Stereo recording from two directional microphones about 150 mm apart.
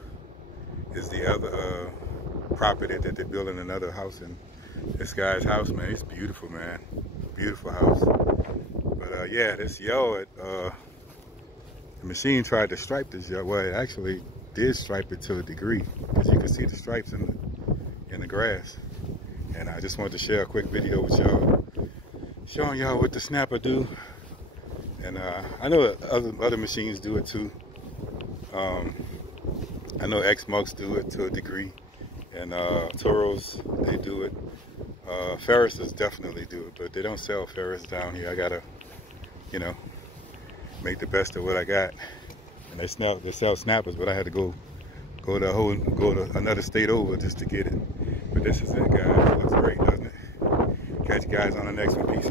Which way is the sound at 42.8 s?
40° left (ahead or behind).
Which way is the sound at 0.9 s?
15° left (ahead or behind).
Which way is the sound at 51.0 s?
15° left (ahead or behind).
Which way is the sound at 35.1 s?
30° left (ahead or behind).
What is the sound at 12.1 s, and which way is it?
Speech, 20° left (ahead or behind).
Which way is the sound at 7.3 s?
20° left (ahead or behind).